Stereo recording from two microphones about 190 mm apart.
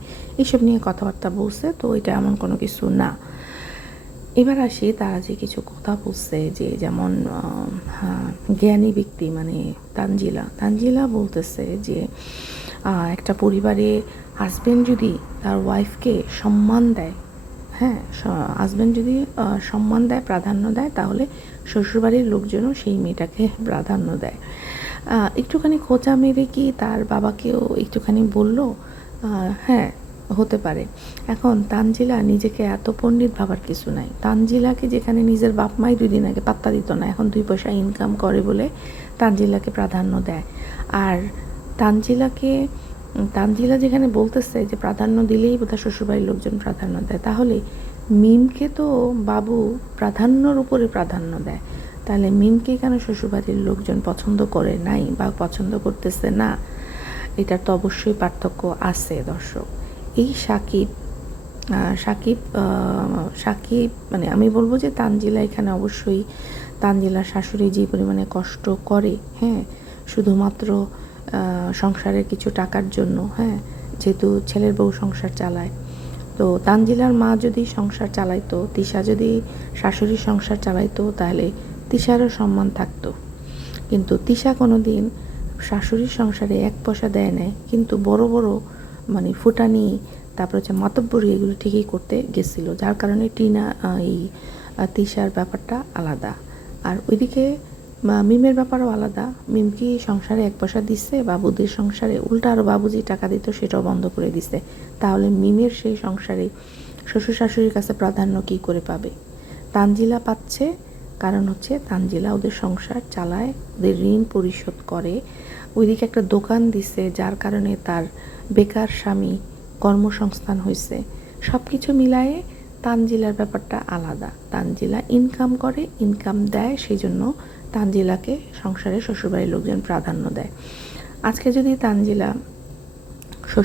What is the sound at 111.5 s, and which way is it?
A woman's voice, 10° right (ahead or behind).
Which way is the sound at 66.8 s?
15° right (ahead or behind).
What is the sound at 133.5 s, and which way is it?
A woman's voice, 15° right (ahead or behind).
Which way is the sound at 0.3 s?
15° right (ahead or behind).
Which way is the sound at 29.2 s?
10° right (ahead or behind).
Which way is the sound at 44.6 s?
10° right (ahead or behind).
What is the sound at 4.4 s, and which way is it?
A woman's voice, 10° right (ahead or behind).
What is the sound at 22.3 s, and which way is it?
A woman's voice, 15° right (ahead or behind).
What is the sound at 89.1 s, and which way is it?
A woman's voice, 15° right (ahead or behind).